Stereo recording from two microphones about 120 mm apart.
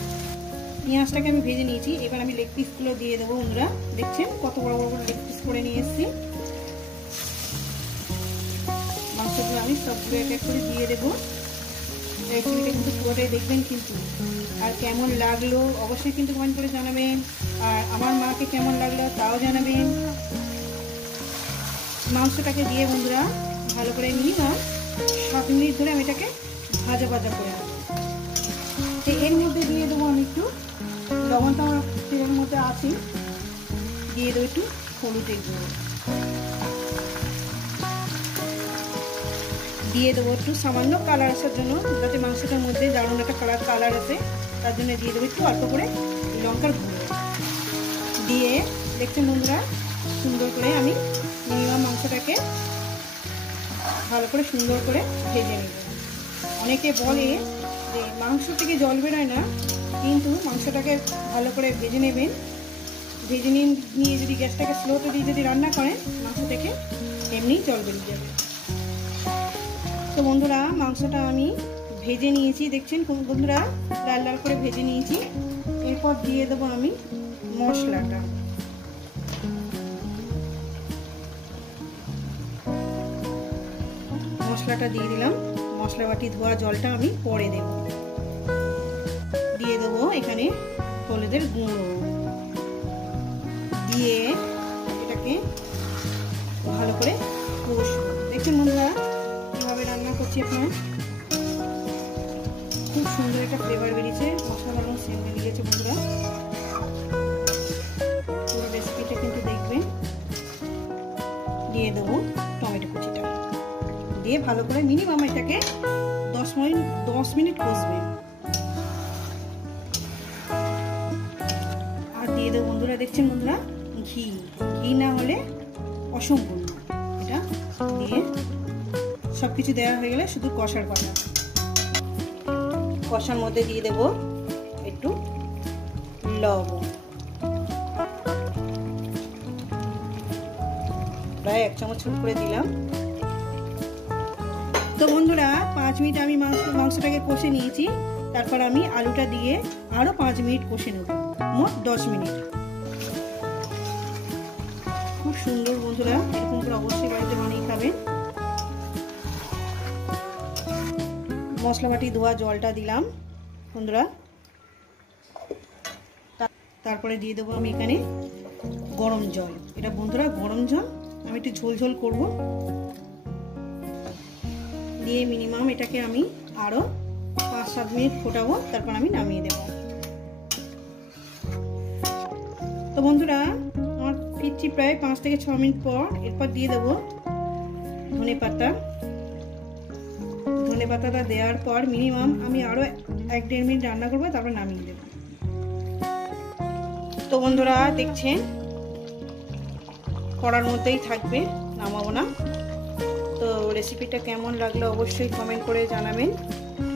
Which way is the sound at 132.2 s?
Centre (ahead or behind).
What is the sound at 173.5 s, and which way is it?
Music, centre (ahead or behind).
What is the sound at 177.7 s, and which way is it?
A woman's voice, 90° left.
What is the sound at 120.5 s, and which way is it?
Music, centre (ahead or behind).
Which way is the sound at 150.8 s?
Centre (ahead or behind).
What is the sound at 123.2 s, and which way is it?
A woman's voice, 90° left.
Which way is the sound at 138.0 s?
Centre (ahead or behind).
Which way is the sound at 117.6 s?
5° left (ahead or behind).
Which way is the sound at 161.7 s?
90° left.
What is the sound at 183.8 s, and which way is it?
Music, centre (ahead or behind).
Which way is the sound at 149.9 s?
90° left.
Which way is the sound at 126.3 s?
Centre (ahead or behind).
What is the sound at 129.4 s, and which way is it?
A woman's voice, 90° left.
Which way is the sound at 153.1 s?
Centre (ahead or behind).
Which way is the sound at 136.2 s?
Centre (ahead or behind).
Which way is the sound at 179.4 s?
Centre (ahead or behind).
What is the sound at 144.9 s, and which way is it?
Speech, 90° left.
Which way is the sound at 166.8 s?
90° left.